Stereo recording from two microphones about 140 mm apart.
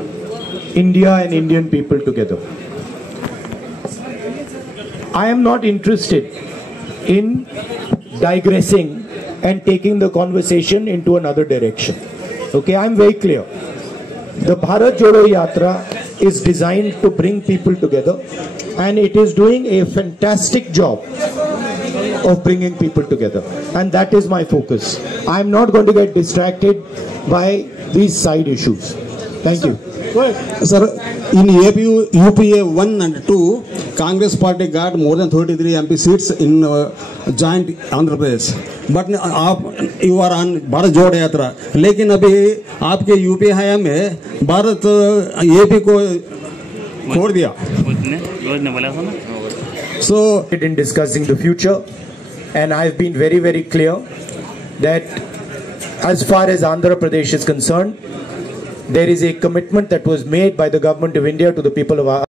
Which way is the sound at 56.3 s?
40° left (ahead or behind).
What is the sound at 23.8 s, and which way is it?
Speech, 35° left (ahead or behind).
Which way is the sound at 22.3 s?
20° left (ahead or behind).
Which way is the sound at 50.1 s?
30° left (ahead or behind).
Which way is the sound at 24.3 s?
25° left (ahead or behind).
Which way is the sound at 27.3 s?
25° left (ahead or behind).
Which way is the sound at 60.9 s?
35° left (ahead or behind).